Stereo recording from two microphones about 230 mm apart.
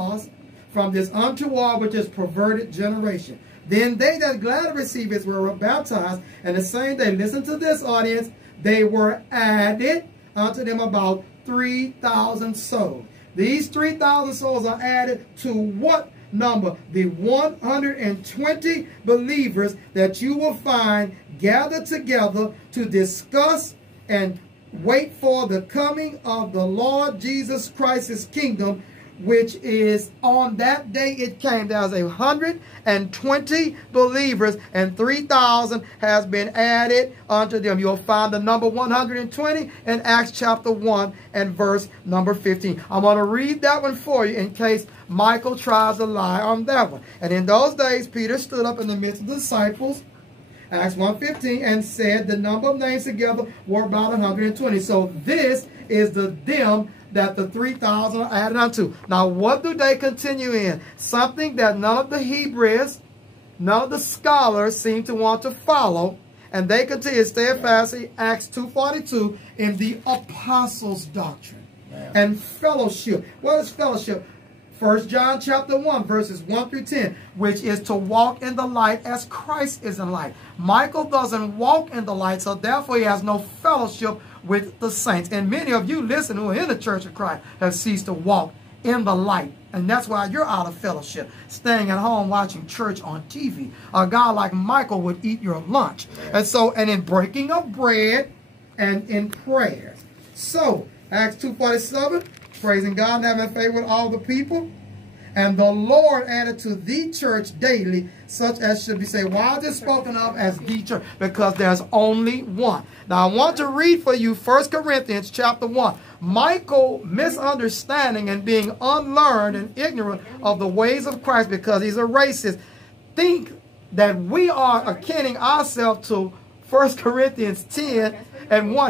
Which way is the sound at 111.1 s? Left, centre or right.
Centre.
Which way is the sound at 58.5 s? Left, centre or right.
Centre.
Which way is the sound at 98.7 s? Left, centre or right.
Right.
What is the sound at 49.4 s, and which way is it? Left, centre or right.
A woman's voice, right.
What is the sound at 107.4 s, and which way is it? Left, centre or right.
Speech, right.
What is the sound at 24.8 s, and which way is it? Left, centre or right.
Speech, right.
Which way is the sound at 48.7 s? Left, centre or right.
Right.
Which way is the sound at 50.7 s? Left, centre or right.
Right.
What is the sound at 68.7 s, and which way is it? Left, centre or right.
A woman's voice, right.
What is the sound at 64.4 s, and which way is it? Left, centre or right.
Speech, centre.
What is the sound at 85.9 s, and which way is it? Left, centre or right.
Speech, centre.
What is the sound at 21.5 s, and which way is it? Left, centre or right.
Speech, right.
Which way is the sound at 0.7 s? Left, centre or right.
Right.